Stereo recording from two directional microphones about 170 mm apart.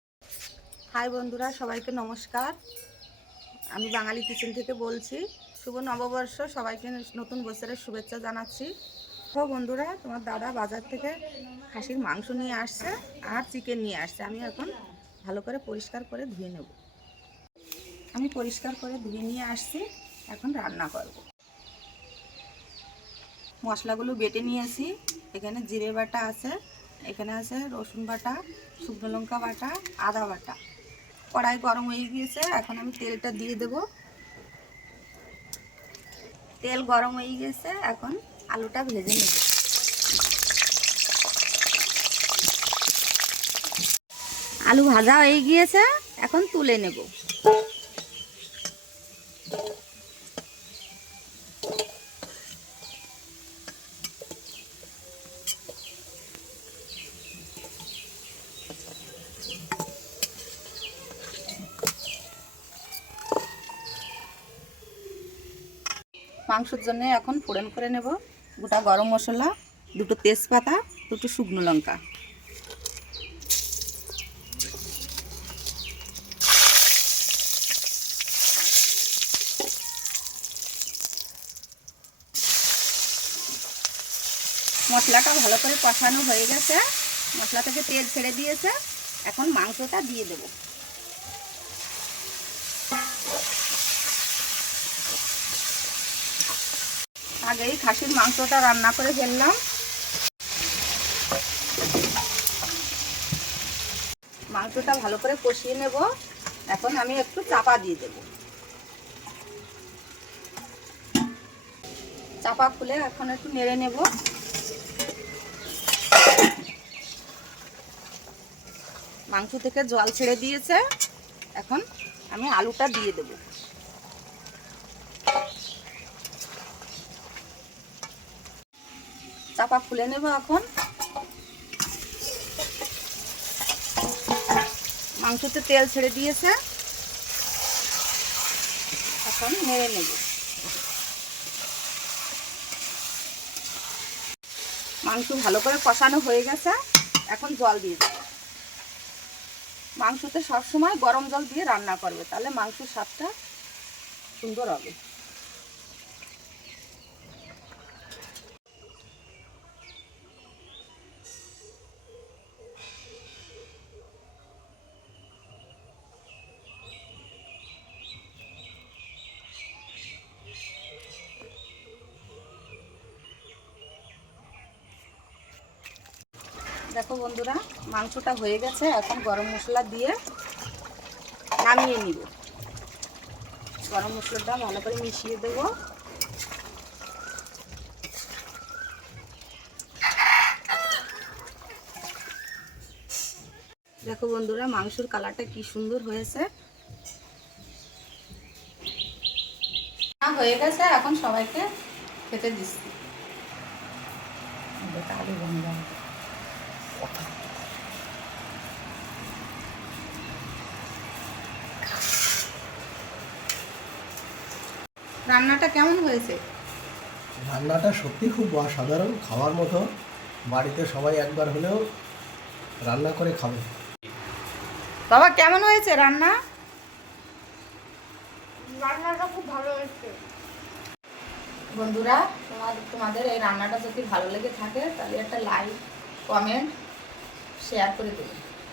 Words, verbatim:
High বন্ধুরা, সবাইকে নমস্কার। আমি বাঙালি কিচেন থেকে বলছি। শুভ নববর্ষ, সবাইকে নতুন বছরের শুভেচ্ছা জানাচ্ছি। তো বন্ধুরা, তোমার দাদা বাজার থেকে খাসির মাংস নিয়ে আসছে আর চিকেন নিয়ে আসছে। আমি এখন ভালো করে পরিষ্কার করে ধুয়ে নেব। আমি পরিষ্কার করে ধুয়ে নিয়ে আসছি, এখন রান্না করব। মশলাগুলো বেটে নিয়েছি। এখানে জিরে বাটা আছে, এখানে আছে রসুন বাটা, শুকনো লঙ্কা বাটা, আদা বাটা। কড়াই গরম হয়ে গিয়েছে, এখন আমি তেলটা দিয়ে দেব। তেল গরম হয়ে গেছে, এখন আলুটা ভেজে নেব। আলু ভাজা হয়ে গিয়েছে, এখন তুলে নেব। মাংসের জন্য এখন ফোড়ন করে নেব। গোটা গরম মশলা, দুটো তেজপাতা, দুটো শুকনো লঙ্কা। মশলাটা ভালো করে কষানো হয়ে গেছে, মশলা থেকে তেল ছেড়ে দিয়েছে। এখন মাংসটা দিয়ে দেব। আগেই খাসির মাংসটা রান্না করে ফেললাম। মাংসটা ভালো করে কষিয়ে নেব। এখন আমি একটু চাপা দিয়ে দেব। চাপা খুলে এখন একটু নেড়ে নেব। মাংস থেকে জল ছেড়ে দিয়েছে, এখন আমি আলুটা দিয়ে দেব। চাপা খুলে নেব। এখন মাংসতে তেল ছেড়ে দিয়েছে, এখন নেড়ে নেব। মাংস ভালো করে কষানো হয়ে গেছে, এখন জল দিয়ে দেব। মাংসতে সবসময় গরম জল দিয়ে রান্না করবে, তাহলে মাংসের স্বাদটা সুন্দর হবে। দেখো বন্ধুরা, মাংসটা হয়ে গেছে। এখন গরম মশলা দিয়ে নামিয়ে নিব। গরম মশলাটা ভালো করে মিশিয়ে দেব। দেখো বন্ধুরা, মাংসের কালারটা কি সুন্দর হয়েছে। হয়ে গেছে, এখন সবাইকে খেতে দিচ্ছি। রান্নাটা কেমন হয়েছে? রান্নাটা সত্যি খুব অসাধারণ, খাওয়ার মতো। বাড়িতে সবাই একবার হলেও রান্না করে খাবে। বাবা, কেমন হয়েছে রান্না? রান্নাটা খুব ভালো হয়েছে। বন্ধুরা, তোমাদের তোমাদের এই রান্নাটা যদি ভালো লেগে থাকে, তাহলে একটা লাইক, কমেন্ট, শেয়ার করে দেবে।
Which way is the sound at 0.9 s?
5° left (ahead or behind).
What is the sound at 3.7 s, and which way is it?
Speech, centre (ahead or behind).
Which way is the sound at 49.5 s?
Centre (ahead or behind).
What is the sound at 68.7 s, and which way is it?
Speech, 40° right (ahead or behind).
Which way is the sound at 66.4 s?
10° right (ahead or behind).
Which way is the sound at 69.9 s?
50° right (ahead or behind).